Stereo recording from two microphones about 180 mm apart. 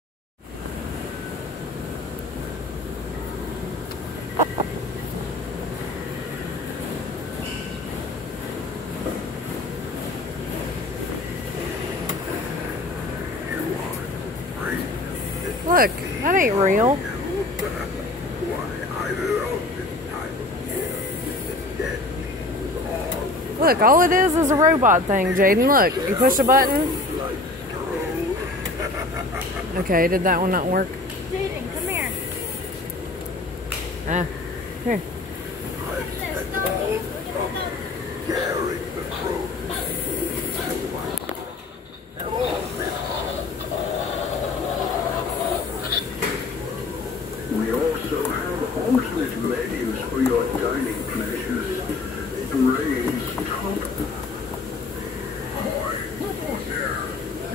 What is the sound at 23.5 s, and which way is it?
Speech, 55° right (ahead or behind).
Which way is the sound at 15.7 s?
50° right (ahead or behind).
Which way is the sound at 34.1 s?
45° right (ahead or behind).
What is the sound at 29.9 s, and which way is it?
Speech, 50° right (ahead or behind).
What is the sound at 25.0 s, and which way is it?
Speech, 50° right (ahead or behind).